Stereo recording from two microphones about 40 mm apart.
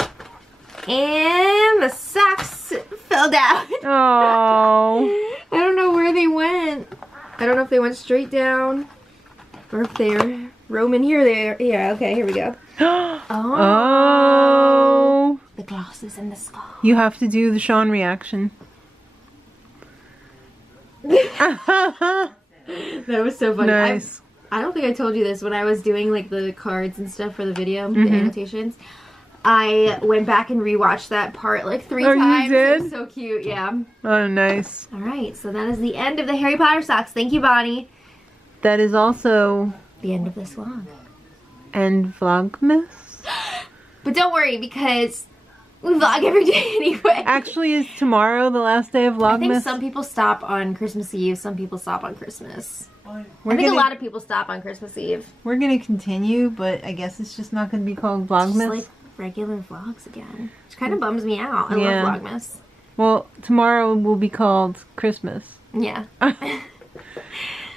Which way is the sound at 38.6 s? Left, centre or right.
Right.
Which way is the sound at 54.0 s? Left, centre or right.
Left.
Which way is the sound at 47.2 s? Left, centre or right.
Right.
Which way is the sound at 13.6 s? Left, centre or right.
Right.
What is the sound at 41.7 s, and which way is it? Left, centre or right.
Speech, right.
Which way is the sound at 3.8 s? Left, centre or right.
Right.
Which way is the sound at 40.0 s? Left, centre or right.
Centre.